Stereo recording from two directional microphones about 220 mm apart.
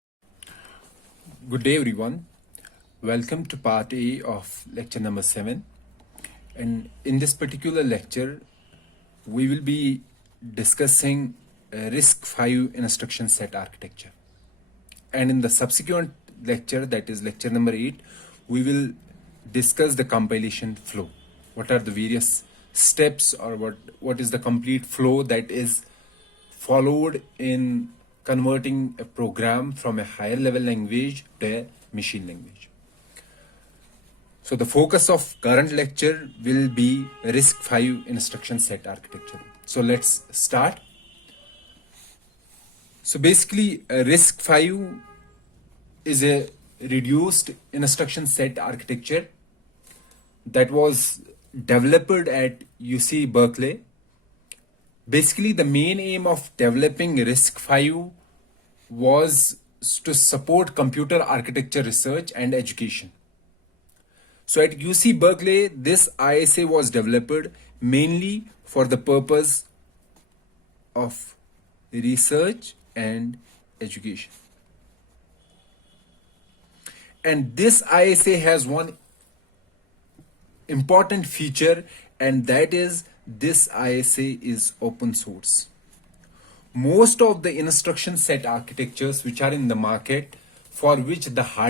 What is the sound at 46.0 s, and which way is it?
Speech, 40° left (ahead or behind).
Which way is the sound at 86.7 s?
45° left (ahead or behind).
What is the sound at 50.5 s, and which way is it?
Speech, 35° left (ahead or behind).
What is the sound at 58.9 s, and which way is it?
Speech, 40° left (ahead or behind).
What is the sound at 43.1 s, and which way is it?
Speech, 45° left (ahead or behind).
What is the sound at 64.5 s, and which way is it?
Speech, 40° left (ahead or behind).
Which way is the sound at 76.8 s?
45° left (ahead or behind).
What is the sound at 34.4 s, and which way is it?
Speech, 40° left (ahead or behind).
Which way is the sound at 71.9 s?
45° left (ahead or behind).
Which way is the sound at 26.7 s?
40° left (ahead or behind).